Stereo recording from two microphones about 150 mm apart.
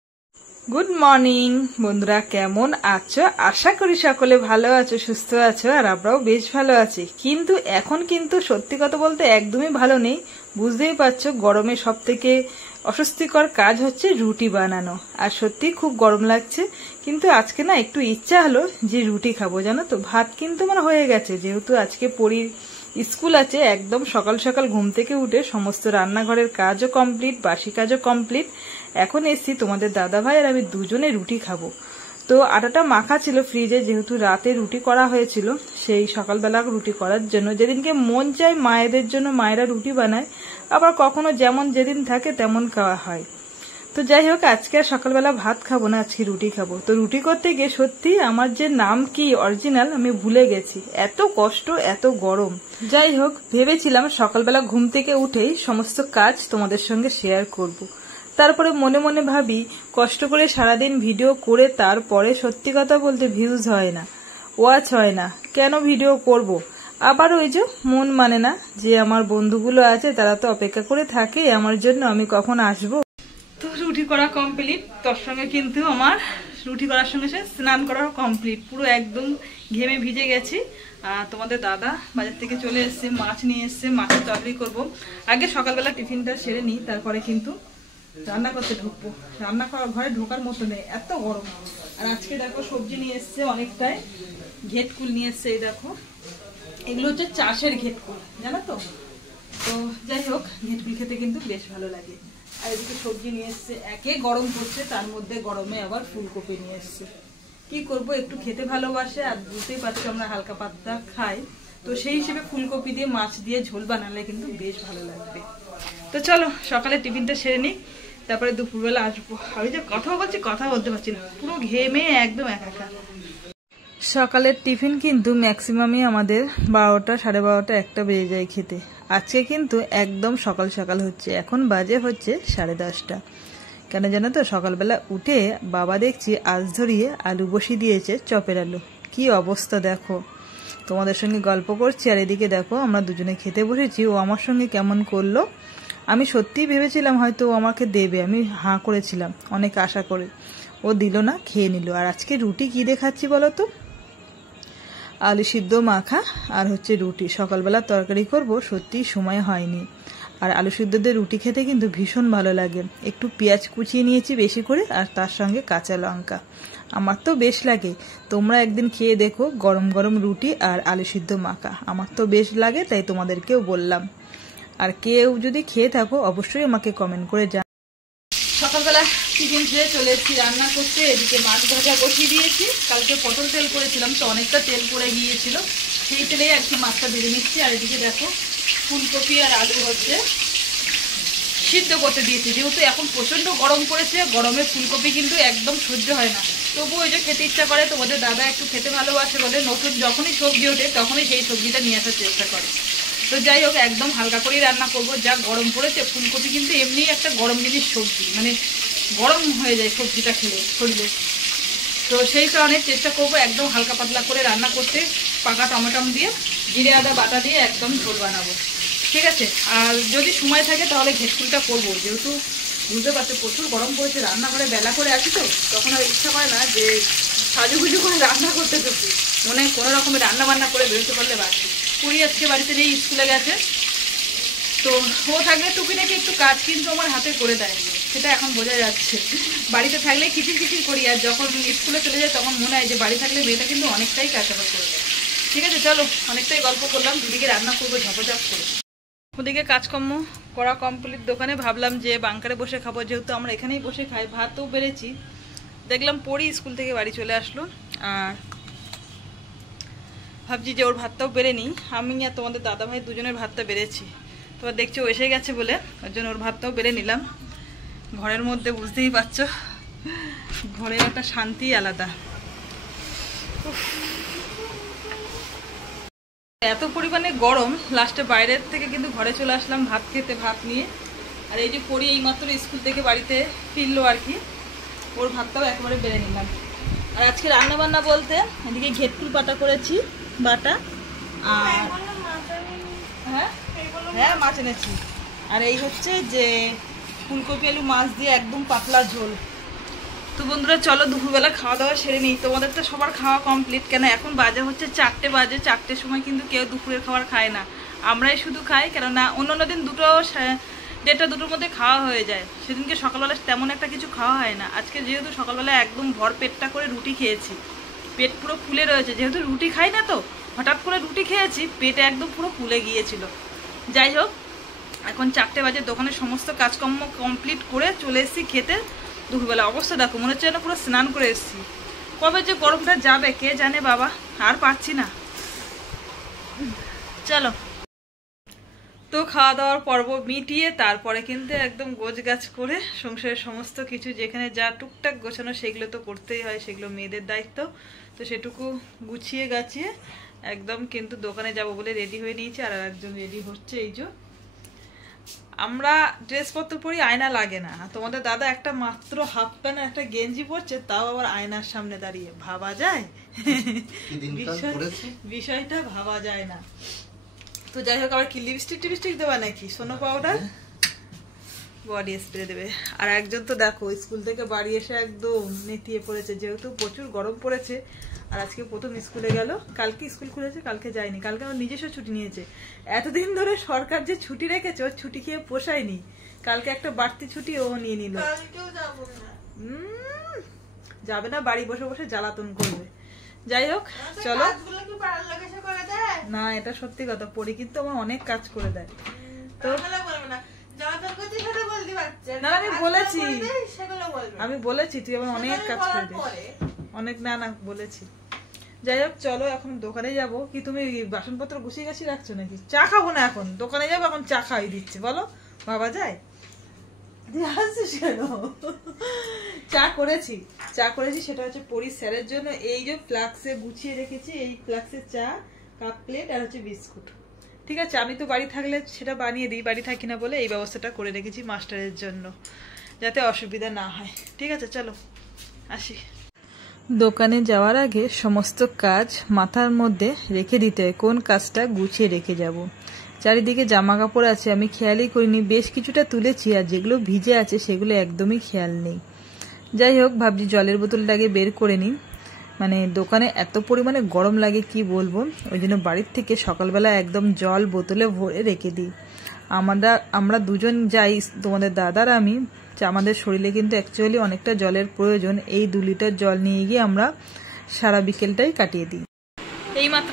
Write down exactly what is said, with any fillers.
Good morning बंधुरा केमन आछो आशा करी सकले भालो आछो सुस्थ आछो और आमराओ बेश भालो आछि किन्तु एखन किन्तु सत्यि कथा बोलते एकदमई भालो नेই बुझतेই पाরছো गरमे सबथेके अस्वस्तिकर काज हच्छे रुटी बानानो और सत्यि खूब गरम लागছে किन्तु आजके ना एकटू इच्छा हलो जे रुटी खाबो जानो तो भात किन्तु आमार हये गेছে जेहेतु आजके परी स्कूल आछे एकदम सकाल सकाल घुम थेके उठे समस्त रान्नाघरेर काजो कमप्लीट बासी काजो कमप्लीट एखन एसेছি তোমাদের दादा भाई और आमी दुजोने रुटी खाबो तो आटाटा माखा छिलो फ्रिजे जेहेतु राते रुटी करा हयेछिलो सेई सकाल बेला रुटी करार जन्य जेदिनके मन चाय मायेदेर जन्य मायेरा रुटी बानाय आबार कखनो जेमन जेदिन थाके तेमन खाওয়া হয় तो যাই হোক আজকে আর সকালবেলা ভাত খাবো না আজকে রুটি খাবো তো রুটি করতে গিয়ে সত্যি আমার যে নাম কি অরিজিনাল আমি ভুলে গেছি এত কষ্ট এত গরম যাই হোক ভেবেছিলাম সকালবেলা ঘুম থেকে উঠেই সমস্ত কাজ তোমাদের সঙ্গে শেয়ার করব তারপরে মনে মনে ভাবি কষ্ট করে সারা দিন ভিডিও করে তারপরে সত্যি কথা বলতে ভিউজ হয় না ওয়াচ হয় না কেন ভিডিও করব আবার ওই যে মন মানে না যে আমার বন্ধুগুলো আছে তারা তো অপেক্ষা করে থাকে আমার জন্য আমি কখন আসব তো রুটি করা কমপ্লিট তার সঙ্গে কিন্তু আমার রুটি করার সঙ্গে সঙ্গে স্নান করাও কমপ্লিট পুরো একদম ঘেমে ভিজে গেছি আর তোমাদের দাদা বাজার থেকে চলে এসেছে মাছ নিয়ে এসেছে মাছের তরকারি করব আগে সকালবেলা টিফিনটা সেরে নিই তারপরে কিন্তু রান্না করতে ঢুকবো রান্না করার ঘরে ঢোকার মতো নেই এত গরম আর আজকে দেখো সবজি নিয়ে এসেছে অনেকটাই ঘেটকুল নিয়ে এসেছে এই দেখো এগুলো হচ্ছে চাষের ঘেটকুল জানো তো তো যাই হোক ঘেটকুল খেতে কিন্তু বেশ ভালো লাগে আর এদিকে সবজি নিয়ে এসেছে একে গরম পড়ছে তার মধ্যে গরমে আবার ফুলকপি নিয়ে এসেছে কি করব একটু খেতে ভালোবাসে আর বুঝতেই পারছো আমরা হালকা পাতলা খাই তো সেই হিসেবে ফুলকপি দিয়ে মাছ দিয়ে ঝোল বানালে কিন্তু বেশ ভালো লাগবে তো চলো সকালে টিফিনটা সেরে নিই তারপরে দুপুরবেলা আসবো আমি যে কথা বলছি কথা বলতে পারছি না পুরো ঘেমে একদম একাকার সকালের টিফিন কিন্তু ম্যাক্সিমামই আমাদের বারোটা সাড়ে বারোটা একটা বেজে যায় খেতে আজকে কিন্তু একদম সকাল সকাল হচ্ছে এখন বাজে হচ্ছে সাড়ে দশটা কেন জানো তো সকালবেলা উঠে বাবা দেখছি আজ ধরিয়ে আলু বসিয়ে দিয়েছে চপের আলু কি অবস্থা দেখো তোমাদের সঙ্গে গল্প করছি আর এদিকে দেখো আমরা দুজনে খেতে বসেছি ও আমার সঙ্গে কেমন করলো আমি সত্যিই ভেবেছিলাম হয়তো ও আমাকে দেবে আমি হাঁ করেছিলাম অনেক আশা করে ও দিল না খেয়ে নিল আর আজকে রুটি কি দেখাচ্ছি বলো তো আলু সিদ্ধ মাখা আর হচ্ছে রুটি সকালবেলা তরকারি করব সত্যি সময় হয়নি আর আলু সিদ্ধ দিয়ে রুটি খেতে কিন্তু ভীষণ ভালো লাগে একটু পেঁয়াজ কুচিয়ে নিয়েছি বেশি করে আর তার সঙ্গে কাঁচা লঙ্কা আমার তো বেশ লাগে তোমরা একদিন খেয়ে দেখো গরম গরম রুটি আর আলু সিদ্ধ মাখা আমার তো বেশ লাগে তাই তোমাদেরকেও বললাম আর কেউ যদি খেয়ে থাকো অবশ্যই আমাকে কমেন্ট করে জানাও সকালবেলা টিফিন খেয়ে চলে এসেছি রান্না করতে এদিকে মাছ ভাজা বসিয়ে দিয়েছি কালকে পটল তেল করেছিলাম তো অনেকটা তেল পড়ে গিয়েছিল সেই তেলেই আর কি মাছটা ভেজে নিচ্ছি আর এদিকে দেখো ফুলকপি আর আলু হচ্ছে সিদ্ধ করতে দিয়েছি যেহেতু এখন প্রচণ্ড গরম পড়েছে গরমে ফুলকপি কিন্তু একদম সহ্য হয় না তবু ওই যে খেতে ইচ্ছা করে তোমাদের দাদা একটু খেতে ভালোবাসে বলে নতুন যখনই সবজি ওঠে তখনই সেই সবজিটা নিয়ে আসার চেষ্টা করে তো যাই হোক একদম হালকা করেই রান্না করবো যা গরম পড়েছে ফুলকপি কিন্তু এমনিই একটা গরম জিনিস সবজি মানে গরম হয়ে যায় সবজিটা খেলে শরীরে তো সেই কারণে চেষ্টা করবো একদম হালকা পাতলা করে রান্না করতে পাকা টমেটো দিয়ে জিরে আদা বাটা দিয়ে একদম ঝোল বানাবো ঠিক আছে আর যদি সময় থাকে তাহলে ঘেটকুলটা করবো যেহেতু বুঝতে পারছো প্রচুর গরম পড়েছে রান্নাঘরে বেলা করে আসি তো তখন আর ইচ্ছা করে না যে সাজুগুজু করে রান্না করতে থাকি মনে কোনো রকমের রান্না বান্না করে বেরোতে পারলে বাকি পুরি আজকে বাড়িতে নেই স্কুলে গেছে তো ও থাকলে টুকিটাকি একটু কাজ কিন্তু আমার হাতে করে দেয় সেটা এখন বোঝা যাচ্ছে বাড়িতে থাকলে কিচির কিচির করি আর যখন স্কুলে চলে যায় তখন মনে হয় যে বাড়ি থাকলে মেয়েটা কিন্তু অনেকটাই কাজকর্ম করে দেয় ঠিক আছে চলো অনেকটাই গল্প করলাম দুদিকে রান্না করবো ঝপঝপ করে ওদিকে কাজকর্ম করা কমপ্লিট দোকানে ভাবলাম যে বাংকারে বসে খাবো যেহেতু আমরা এখানেই বসে খাই ভাতও বেড়েছি, দেখলাম পড়ি স্কুল থেকে বাড়ি চলে আসলো, আর ভাবছি যে ওর ভাতটাও বেড়ে নিই। আমি আর তোমাদের দাদাভাই দুজনের ভাতটা বেড়েছি, তোমার দেখছি ও এসে গেছে বলে ওর জন্য ওর ভাতটাও বেড়ে নিলাম। ঘরের মধ্যে বুঝতেই পারছো ঘরের একটা শান্তি আলাদা। এত পরিমাণে গরম, লাস্টে বাইরের থেকে কিন্তু ঘরে চলে আসলাম ভাত খেতে, ভাত নিয়ে। আর এই যে পড়ি এইমাত্র স্কুল থেকে বাড়িতে ফিরলো আর কি, ওর ভাতটাও একেবারে বেড়ে নিলাম। আর আজকে রান্না বান্না বলতে এদিকে ঘেটকুল পাতা করেছি বাটা, আর হ্যাঁ হ্যাঁ মাছ এনেছি। আর এই হচ্ছে যে ফুলকপি আলু মাছ দিয়ে একদম পাতলা ঝোল। তো বন্ধুরা চলো দুপুরবেলা খাওয়া দাওয়া সেরে নিই। তোমাদের তো সবার খাওয়া কমপ্লিট, কেন এখন বাজে হচ্ছে চারটে বাজে। চারটের সময় কিন্তু কেউ দুপুরের খাবার খায় না, আমরাই শুধু খাই, কেননা অন্য অন্য দিন দুটো দেড়টা দুটোর মধ্যে খাওয়া হয়ে যায়। সেদিনকে সকালবেলা তেমন একটা কিছু খাওয়া হয় না। আজকে যেহেতু সকালবেলা একদম ভর পেটটা করে রুটি খেয়েছি, পেট পুরো ফুলে রয়েছে, যেহেতু রুটি খাই না তো হঠাৎ করে রুটি খেয়েছি, পেটে একদম পুরো ফুলে গিয়েছিল। যাই হোক, এখন চারটে বাজে, দোকানের সমস্ত কাজকর্ম কমপ্লিট করে চলে এসেছি খেতে। দুপুরবেলা অবস্থা দেখো, মনে হচ্ছে যেন পুরো স্নান করে এসেছি। কবে যে গরমটা যাবে কে জানে বাবা, আর পাচ্ছি না। চলো, তো খাওয়া দাওয়ার পর্ব মিটিয়ে তারপরে কিন্তু একদম গোছগাছ করে সংসারের সমস্ত কিছু যেখানে যা টুকটাক গোছানো সেগুলো তো করতেই হয়, সেগুলো মেয়েদের দায়িত্ব। তো সেটুকু গুছিয়ে গাছিয়ে একদম কিন্তু দোকানে যাব বলে রেডি হয়ে নিয়েছি। আর একজন রেডি হচ্ছে। এই যে আমরা ড্রেসপত্র পরি, আয়না লাগে না। তোমাদের দাদা একটা মাত্র হাফ প্যান্ট একটা গেঞ্জি পরছে, তাও আবার আয়নার সামনে দাঁড়িয়ে। ভাবা যায়? বিষয়টা ভাবা যায় না। তো যাই হোক, আবার কি লিপস্টিক টিপস্টিক দেবা নাকি, সোনো পাউডার, বডি স্প্রে দেবে। আর একজন তো দেখো স্কুল থেকে বাড়ি এসে একদম নেতিয়ে পড়েছে, যেহেতু প্রচুর গরম পড়েছে। আর আজকে প্রথম স্কুলে গেল, কালকে স্কুল খুলেছে, কালকে যায়নি। কালকে আমার নিজস্ব ছুটি নিয়েছে। এতদিন ধরে সরকার যে ছুটি রেখেছে ওর ছুটি খেয়ে পোষায়নি, কালকে একটা বাড়তি ছুটি ও নিয়ে নিল। যাবে না, বাড়ি বসে বসে জ্বালাতন করবে। যাই হোক চলো। না এটা সত্যি কথা, পড়ি কিন্তু আমার অনেক কাজ করে দেয়। তো না আমি বলেছি, আমি বলেছি তুই আমার অনেক কাজ করে দিস, অনেক। না না বলেছি। যাই হোক চলো, এখন দোকানে যাবো। কি তুমি বাসনপত্র গুছিয়ে গাছিয়ে রাখছো নাকি? চা খাবো না এখন, দোকানে যাবো, এখন চা খাওয়াই দিচ্ছে। বলো ভাবা যায়? চা করেছি, চা করেছি সেটা হচ্ছে পরি স্যারের জন্য। এই যে ফ্লাক্সে গুছিয়ে রেখেছি, এই ফ্লাক্সে চা, কাপ প্লেট আর হচ্ছে বিস্কুট। ঠিক আছে, আমি তো বাড়ি থাকলে সেটা বানিয়ে দিই, বাড়ি থাকি না বলে এই ব্যবস্থাটা করে রেখেছি মাস্টারের জন্য, যাতে অসুবিধা না হয়। ঠিক আছে চলো আসি। দোকানে যাওয়ার আগে সমস্ত কাজ মাথার মধ্যে রেখে দিতে হয়, কোন কাজটা গুছিয়ে রেখে যাব। চারিদিকে জামা কাপড় আছে, আমি খেয়ালই করিনি, বেশ কিছুটা তুলেছি, আর যেগুলো ভিজে আছে সেগুলো একদমই খেয়াল নেই। যাই হোক, ভাবছি জলের বোতলটাকে বের করে নিই। মানে দোকানে এত পরিমাণে গরম লাগে কি বলবো, ওই জন্য বাড়ির থেকে সকালবেলা একদম জল বোতলে ভরে রেখে দিই। আমরা আমরা দুজন যাই, তোমাদের দাদার আমি, আমাদের শরীরে কিন্তু অ্যাকচুয়ালি অনেকটা জলের প্রয়োজন। এই দু লিটার জল নিয়ে গিয়ে আমরা সারা বিকেলটাই কাটিয়ে দিই। এই মাত্র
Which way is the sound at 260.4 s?
5° right (ahead or behind).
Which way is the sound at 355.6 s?
5° right (ahead or behind).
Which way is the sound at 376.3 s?
15° left (ahead or behind).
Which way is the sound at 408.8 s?
10° left (ahead or behind).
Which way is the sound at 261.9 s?
25° right (ahead or behind).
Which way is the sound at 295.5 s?
30° right (ahead or behind).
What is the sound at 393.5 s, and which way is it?
Speech, 5° left (ahead or behind).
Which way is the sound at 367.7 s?
25° right (ahead or behind).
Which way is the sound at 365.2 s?
45° right (ahead or behind).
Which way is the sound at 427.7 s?
10° left (ahead or behind).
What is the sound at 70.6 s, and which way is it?
Speech, 20° right (ahead or behind).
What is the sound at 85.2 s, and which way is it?
A woman's voice, 10° left (ahead or behind).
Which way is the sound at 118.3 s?
Centre (ahead or behind).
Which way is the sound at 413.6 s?
Centre (ahead or behind).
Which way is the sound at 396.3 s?
15° left (ahead or behind).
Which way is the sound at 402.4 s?
15° left (ahead or behind).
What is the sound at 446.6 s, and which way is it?
Speech, 25° right (ahead or behind).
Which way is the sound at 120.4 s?
Centre (ahead or behind).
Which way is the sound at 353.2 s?
30° right (ahead or behind).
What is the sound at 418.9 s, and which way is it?
Speech, 30° left (ahead or behind).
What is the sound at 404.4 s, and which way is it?
A woman's voice, 15° left (ahead or behind).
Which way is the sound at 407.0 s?
5° left (ahead or behind).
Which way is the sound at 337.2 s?
5° left (ahead or behind).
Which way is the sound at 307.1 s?
5° left (ahead or behind).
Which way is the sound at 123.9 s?
20° right (ahead or behind).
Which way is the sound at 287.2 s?
30° right (ahead or behind).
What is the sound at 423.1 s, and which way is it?
Speech, 80° left.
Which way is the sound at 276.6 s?
Centre (ahead or behind).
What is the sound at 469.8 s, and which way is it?
A woman's voice, 5° left (ahead or behind).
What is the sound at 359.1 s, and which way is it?
Speech, 40° right (ahead or behind).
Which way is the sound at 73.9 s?
5° left (ahead or behind).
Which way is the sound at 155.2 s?
25° right (ahead or behind).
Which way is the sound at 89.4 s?
20° left (ahead or behind).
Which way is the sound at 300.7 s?
Centre (ahead or behind).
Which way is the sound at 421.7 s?
60° left (ahead or behind).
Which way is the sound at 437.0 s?
30° right (ahead or behind).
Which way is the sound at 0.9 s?
Centre (ahead or behind).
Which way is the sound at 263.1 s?
5° right (ahead or behind).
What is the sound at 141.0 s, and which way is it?
A woman's voice, 20° right (ahead or behind).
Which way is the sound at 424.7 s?
60° left (ahead or behind).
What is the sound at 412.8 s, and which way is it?
A woman's voice, 15° left (ahead or behind).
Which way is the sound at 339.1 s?
5° left (ahead or behind).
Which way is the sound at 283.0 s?
15° right (ahead or behind).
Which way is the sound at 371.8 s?
5° right (ahead or behind).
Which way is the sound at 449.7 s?
20° right (ahead or behind).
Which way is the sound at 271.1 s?
20° left (ahead or behind).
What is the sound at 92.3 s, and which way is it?
A woman's voice, 45° left (ahead or behind).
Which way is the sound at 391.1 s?
15° left (ahead or behind).